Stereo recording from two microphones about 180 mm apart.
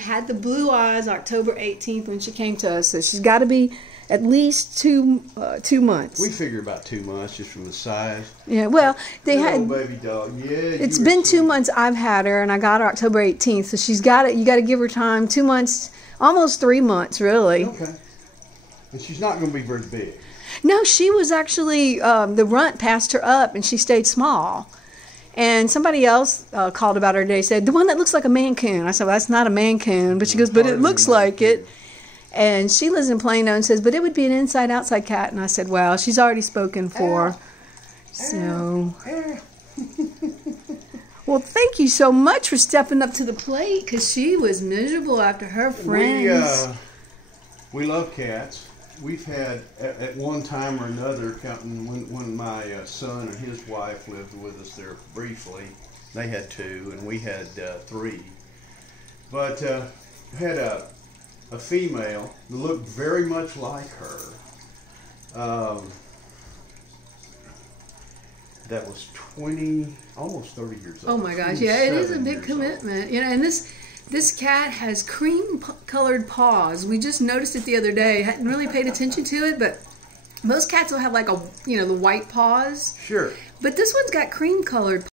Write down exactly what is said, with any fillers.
Had the blue eyes October eighteenth when she came to us, so she's got to be at least two uh, two months. We figure about two months just from the size. Yeah, well, they Good had old baby dog. Yeah, it's been two months I've had her, and I got her October eighteenth, so she's got it. You got to give her time, two months, almost three months, really. Okay, and she's not going to be very big. No, she was actually um, the runt passed her up, and she stayed small. And somebody else uh, called about her today, said, the one that looks like a Mancoon. I said, well, that's not a Mancoon. But she goes, but it looks like it. And she lives in Plano and says, but it would be an inside-outside cat. And I said, well, she's already spoken for. So, well, thank you so much for stepping up to the plate, because she was miserable after her friends. We, uh, we love cats. We've had, at, at one time or another, counting when, when my uh, son and his wife lived with us there briefly, they had two, and we had uh, three. But uh, had a, a female that looked very much like her. Um, that was twenty, almost thirty years old. Oh my gosh, yeah, it is a big commitment. Old. You know, and this... This cat has cream-colored paws. We just noticed it the other day. Hadn't really paid attention to it, but most cats will have like a, you know, the white paws. Sure. But this one's got cream-colored paws.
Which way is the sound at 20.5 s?
Centre (ahead or behind).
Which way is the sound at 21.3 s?
Centre (ahead or behind).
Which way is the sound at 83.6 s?
55° right (ahead or behind).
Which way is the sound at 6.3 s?
20° left (ahead or behind).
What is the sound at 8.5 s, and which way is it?
A woman's voice, centre (ahead or behind).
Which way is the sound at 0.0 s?
45° right (ahead or behind).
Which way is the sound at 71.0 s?
60° right (ahead or behind).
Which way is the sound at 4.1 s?
40° right (ahead or behind).